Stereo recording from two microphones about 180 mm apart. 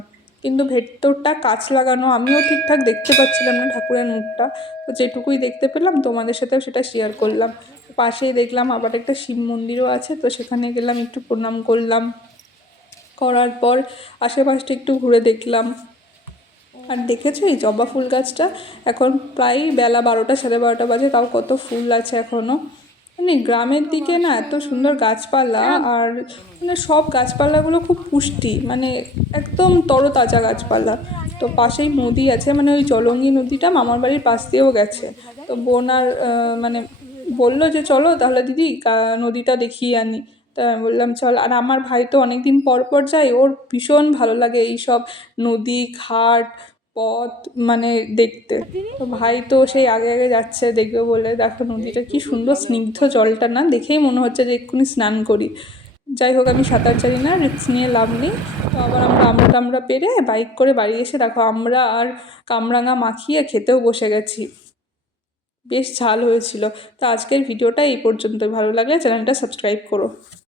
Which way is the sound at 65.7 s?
30° left (ahead or behind).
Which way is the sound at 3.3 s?
15° left (ahead or behind).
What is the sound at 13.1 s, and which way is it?
A woman's voice, 30° left (ahead or behind).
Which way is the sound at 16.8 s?
30° left (ahead or behind).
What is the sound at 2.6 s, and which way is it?
A woman's voice, 30° left (ahead or behind).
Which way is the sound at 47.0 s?
25° left (ahead or behind).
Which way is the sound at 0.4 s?
30° left (ahead or behind).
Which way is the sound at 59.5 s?
25° left (ahead or behind).